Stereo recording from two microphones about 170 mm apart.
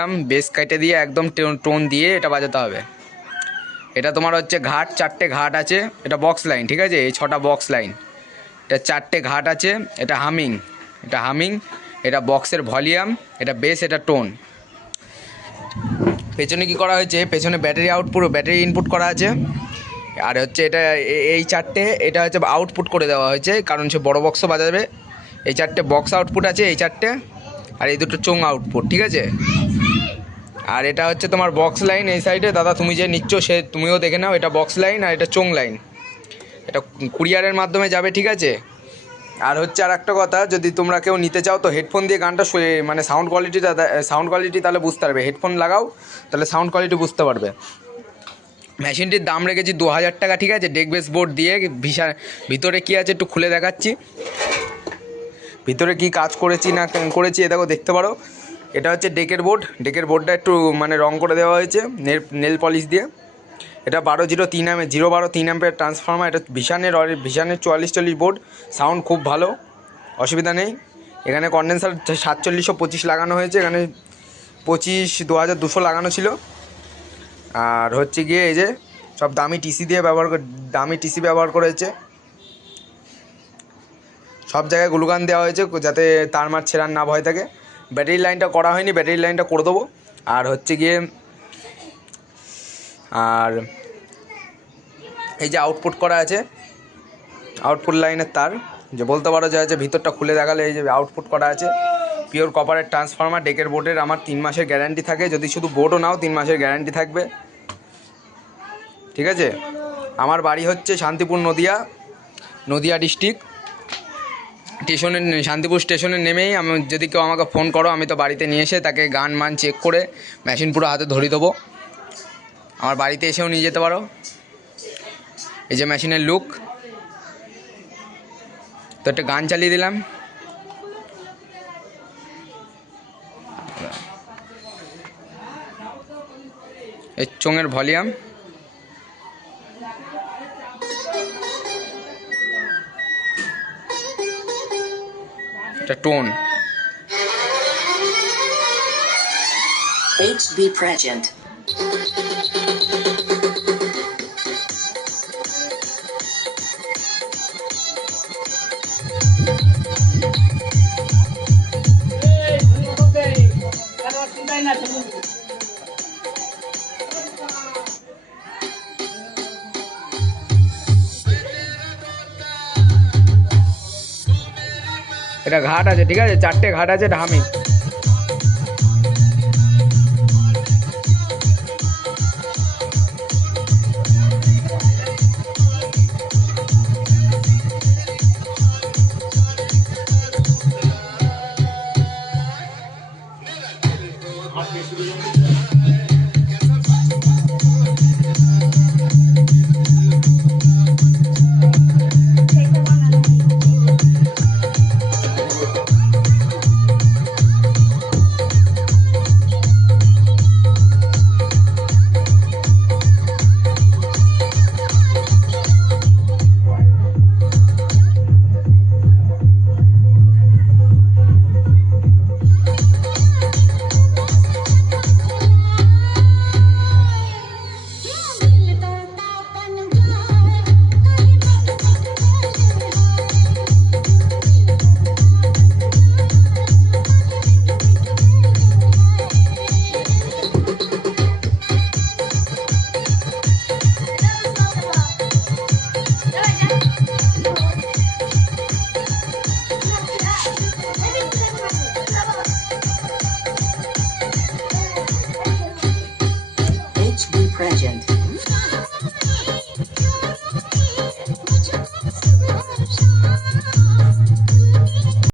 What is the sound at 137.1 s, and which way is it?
Speech, 5° right (ahead or behind).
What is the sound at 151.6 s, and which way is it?
Music, 20° right (ahead or behind).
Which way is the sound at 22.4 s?
10° right (ahead or behind).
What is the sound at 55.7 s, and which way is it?
Speech, 10° right (ahead or behind).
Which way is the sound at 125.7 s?
15° right (ahead or behind).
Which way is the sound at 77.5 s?
Centre (ahead or behind).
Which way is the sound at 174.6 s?
30° right (ahead or behind).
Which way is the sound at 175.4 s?
5° left (ahead or behind).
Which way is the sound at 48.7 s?
Centre (ahead or behind).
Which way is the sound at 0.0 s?
5° right (ahead or behind).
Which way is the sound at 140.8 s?
60° right (ahead or behind).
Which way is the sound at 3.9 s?
5° right (ahead or behind).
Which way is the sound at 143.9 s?
60° right (ahead or behind).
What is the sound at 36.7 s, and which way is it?
Speech, 5° right (ahead or behind).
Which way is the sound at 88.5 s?
5° right (ahead or behind).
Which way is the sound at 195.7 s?
30° right (ahead or behind).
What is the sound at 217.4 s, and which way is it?
Music, 30° right (ahead or behind).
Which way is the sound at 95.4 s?
Centre (ahead or behind).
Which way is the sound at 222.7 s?
30° right (ahead or behind).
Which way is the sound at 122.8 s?
15° right (ahead or behind).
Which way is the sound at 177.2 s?
30° right (ahead or behind).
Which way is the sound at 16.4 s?
10° right (ahead or behind).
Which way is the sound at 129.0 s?
10° right (ahead or behind).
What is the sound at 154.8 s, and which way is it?
Music, 30° right (ahead or behind).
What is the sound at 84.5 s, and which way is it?
Speech, centre (ahead or behind).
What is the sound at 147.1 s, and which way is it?
Music, 55° right (ahead or behind).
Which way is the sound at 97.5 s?
5° right (ahead or behind).